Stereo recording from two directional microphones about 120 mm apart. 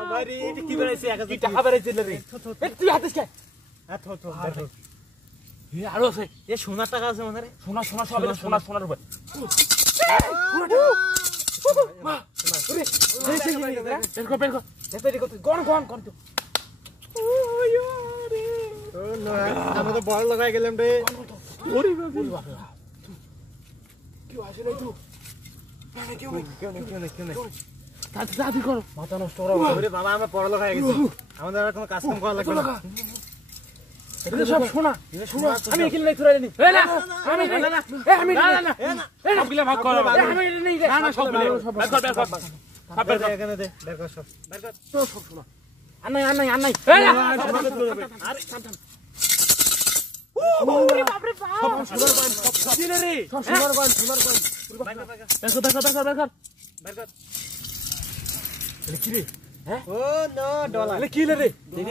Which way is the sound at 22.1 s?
5° right (ahead or behind).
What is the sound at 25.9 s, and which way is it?
Speech, 20° right (ahead or behind).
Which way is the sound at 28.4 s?
15° right (ahead or behind).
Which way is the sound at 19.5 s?
10° right (ahead or behind).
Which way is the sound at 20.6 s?
15° right (ahead or behind).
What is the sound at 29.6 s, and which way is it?
Speech, 20° right (ahead or behind).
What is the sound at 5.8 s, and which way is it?
Speech, 10° right (ahead or behind).